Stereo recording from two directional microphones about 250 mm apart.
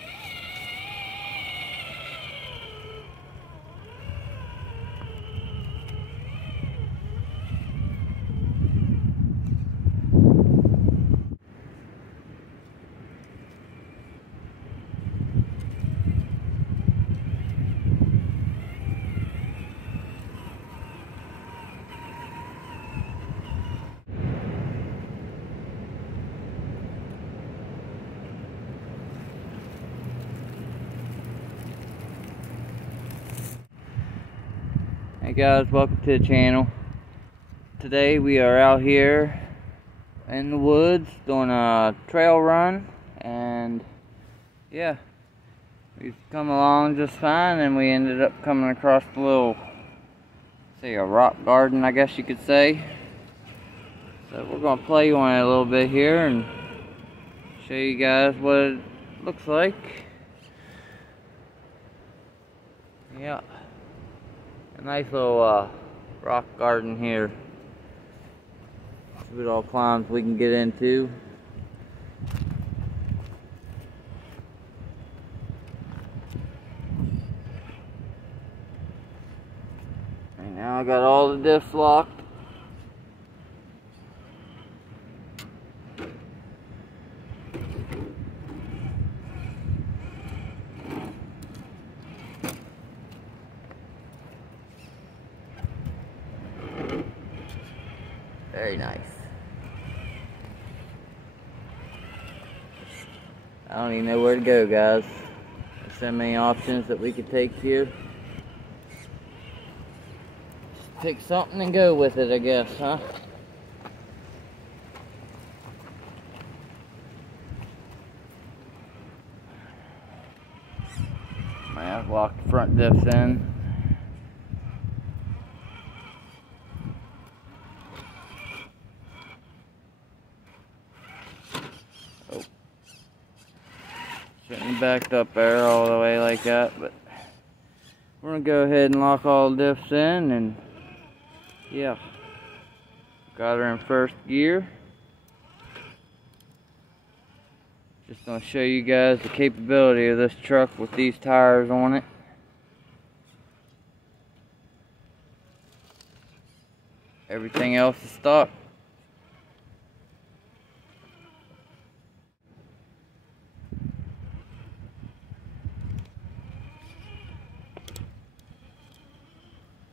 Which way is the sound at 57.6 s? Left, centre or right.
Centre.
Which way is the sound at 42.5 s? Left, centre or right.
Centre.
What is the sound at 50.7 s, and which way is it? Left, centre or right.
Speech, centre.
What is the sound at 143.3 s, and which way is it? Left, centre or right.
Speech, centre.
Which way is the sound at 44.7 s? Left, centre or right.
Centre.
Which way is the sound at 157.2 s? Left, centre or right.
Centre.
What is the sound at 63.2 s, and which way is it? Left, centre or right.
Speech, centre.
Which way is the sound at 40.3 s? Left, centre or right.
Centre.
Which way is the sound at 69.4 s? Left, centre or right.
Centre.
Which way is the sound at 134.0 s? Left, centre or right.
Centre.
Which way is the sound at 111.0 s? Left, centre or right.
Centre.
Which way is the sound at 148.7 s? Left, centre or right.
Centre.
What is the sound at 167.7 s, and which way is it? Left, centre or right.
Vehicle, centre.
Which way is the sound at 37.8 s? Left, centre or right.
Centre.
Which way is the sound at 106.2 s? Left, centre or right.
Centre.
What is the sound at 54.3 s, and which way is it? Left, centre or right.
Speech, centre.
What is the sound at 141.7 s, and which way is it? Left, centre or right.
Speech, centre.